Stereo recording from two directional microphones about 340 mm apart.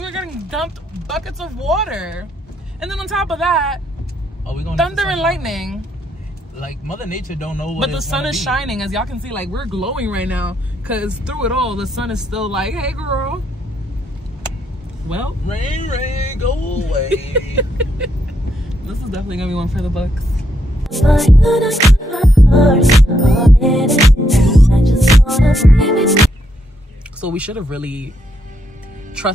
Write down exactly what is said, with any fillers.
We were getting dumped buckets of water. And then on top of that, oh, we gonna thunder and lightning. Like, Mother Nature don't know what But the sun is be. shining. As y'all can see, like, we're glowing right now. Because through it all, the sun is still like, hey, girl. Well. Rain, rain, go away. This is definitely going to be one for the books. So we should have really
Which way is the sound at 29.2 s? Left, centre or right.
Centre.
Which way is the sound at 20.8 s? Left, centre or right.
Centre.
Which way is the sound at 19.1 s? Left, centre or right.
Centre.